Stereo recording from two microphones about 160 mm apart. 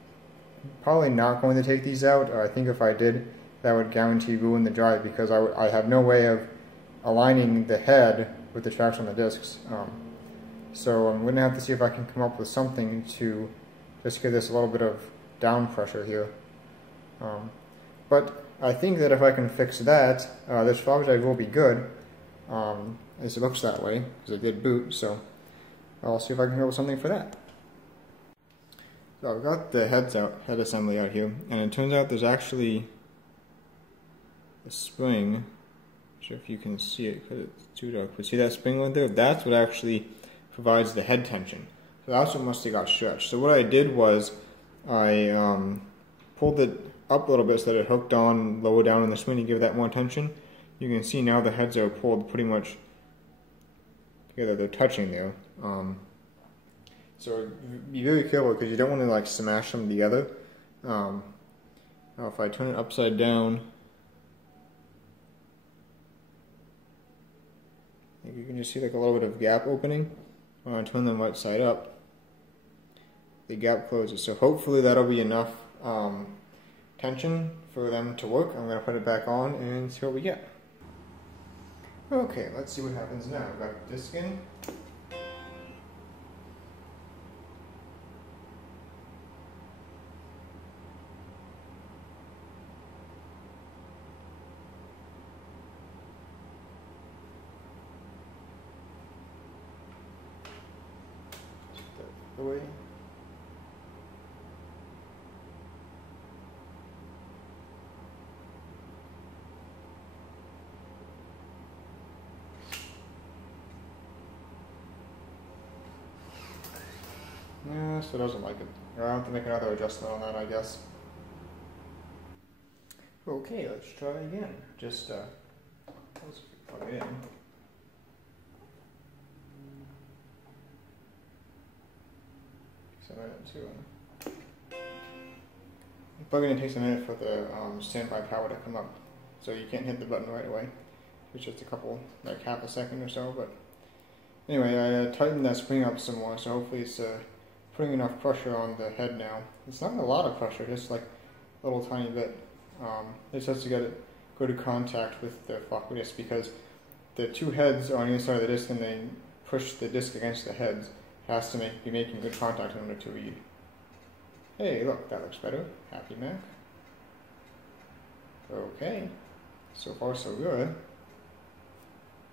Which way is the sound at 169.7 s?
35° left (ahead or behind).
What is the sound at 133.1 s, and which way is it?
Speech, 15° left (ahead or behind).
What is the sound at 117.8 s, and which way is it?
Speech, 35° left (ahead or behind).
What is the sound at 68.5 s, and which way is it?
Speech, 50° left (ahead or behind).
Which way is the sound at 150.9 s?
35° left (ahead or behind).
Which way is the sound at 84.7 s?
15° left (ahead or behind).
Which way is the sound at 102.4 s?
30° left (ahead or behind).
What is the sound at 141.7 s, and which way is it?
A man's voice, 35° left (ahead or behind).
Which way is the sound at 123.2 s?
20° left (ahead or behind).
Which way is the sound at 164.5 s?
35° left (ahead or behind).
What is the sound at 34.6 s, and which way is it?
Speech, 40° left (ahead or behind).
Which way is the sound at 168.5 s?
45° left (ahead or behind).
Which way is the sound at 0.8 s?
20° left (ahead or behind).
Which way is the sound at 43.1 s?
40° left (ahead or behind).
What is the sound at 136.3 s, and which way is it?
A man's voice, 35° left (ahead or behind).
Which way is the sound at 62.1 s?
30° left (ahead or behind).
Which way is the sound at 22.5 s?
25° left (ahead or behind).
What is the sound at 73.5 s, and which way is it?
Speech, 40° left (ahead or behind).